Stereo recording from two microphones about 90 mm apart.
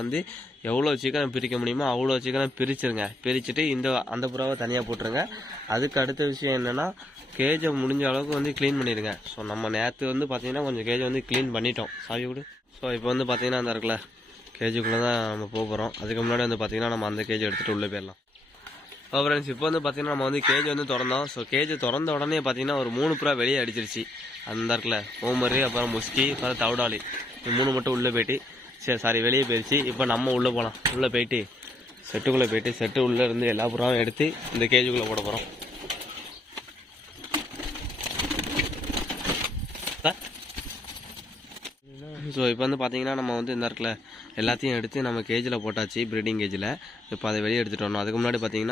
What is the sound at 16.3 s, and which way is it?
Speech, 5° right (ahead or behind).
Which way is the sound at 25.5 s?
15° right (ahead or behind).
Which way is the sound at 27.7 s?
40° right (ahead or behind).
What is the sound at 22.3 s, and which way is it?
Speech, centre (ahead or behind).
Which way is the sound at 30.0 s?
10° right (ahead or behind).